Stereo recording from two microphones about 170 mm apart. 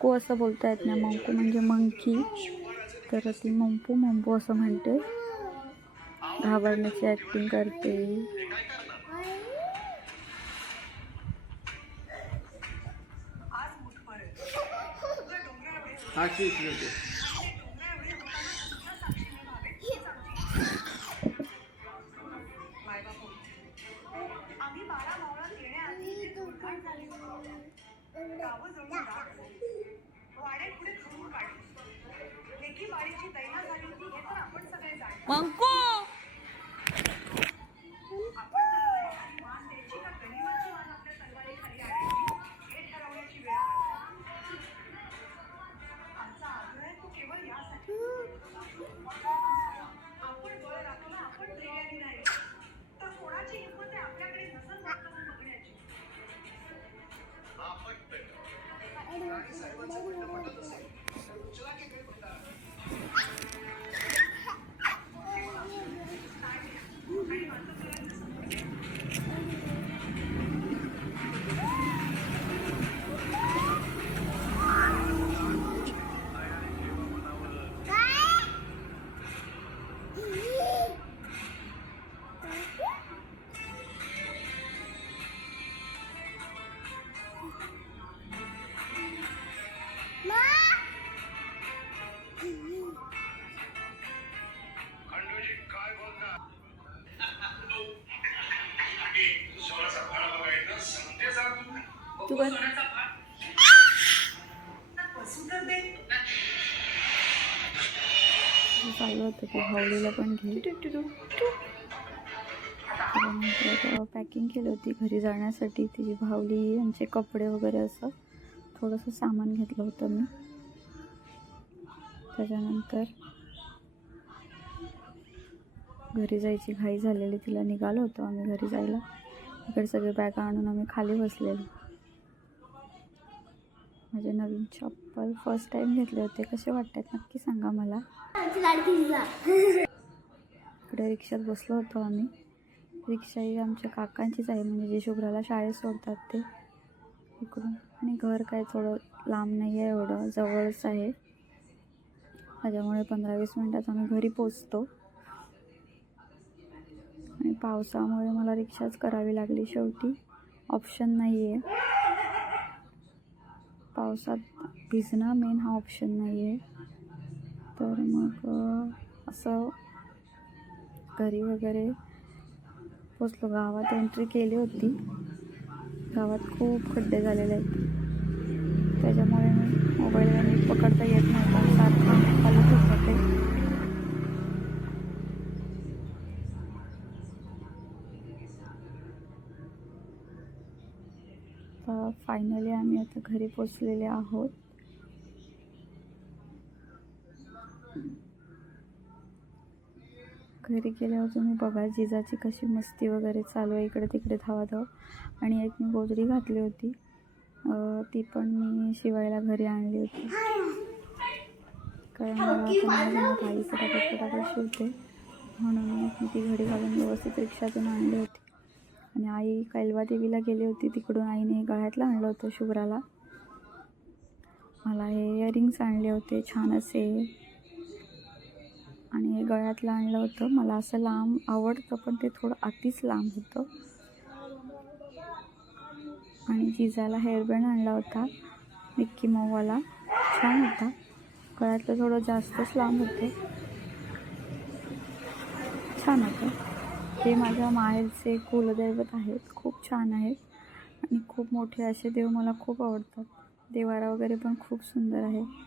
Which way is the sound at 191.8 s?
10° right (ahead or behind).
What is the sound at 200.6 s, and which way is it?
Speech, 10° right (ahead or behind).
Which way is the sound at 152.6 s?
15° right (ahead or behind).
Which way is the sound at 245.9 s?
10° right (ahead or behind).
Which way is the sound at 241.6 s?
10° right (ahead or behind).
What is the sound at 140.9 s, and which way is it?
Speech, 15° right (ahead or behind).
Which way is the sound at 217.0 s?
10° right (ahead or behind).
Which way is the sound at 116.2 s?
15° right (ahead or behind).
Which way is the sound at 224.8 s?
10° right (ahead or behind).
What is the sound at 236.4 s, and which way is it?
Speech, 10° right (ahead or behind).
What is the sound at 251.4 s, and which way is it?
Speech, 15° right (ahead or behind).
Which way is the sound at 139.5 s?
20° right (ahead or behind).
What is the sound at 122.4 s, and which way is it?
Speech, 15° right (ahead or behind).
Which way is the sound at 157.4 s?
15° right (ahead or behind).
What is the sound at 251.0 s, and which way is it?
Music, 15° right (ahead or behind).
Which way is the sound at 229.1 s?
10° right (ahead or behind).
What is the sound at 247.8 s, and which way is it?
Speech, 15° right (ahead or behind).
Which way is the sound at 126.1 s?
15° right (ahead or behind).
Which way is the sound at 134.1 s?
15° right (ahead or behind).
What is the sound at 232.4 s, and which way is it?
Speech, 10° right (ahead or behind).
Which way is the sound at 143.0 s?
15° right (ahead or behind).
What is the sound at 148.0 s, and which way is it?
Speech, 10° right (ahead or behind).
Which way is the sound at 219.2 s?
10° right (ahead or behind).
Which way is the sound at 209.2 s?
15° right (ahead or behind).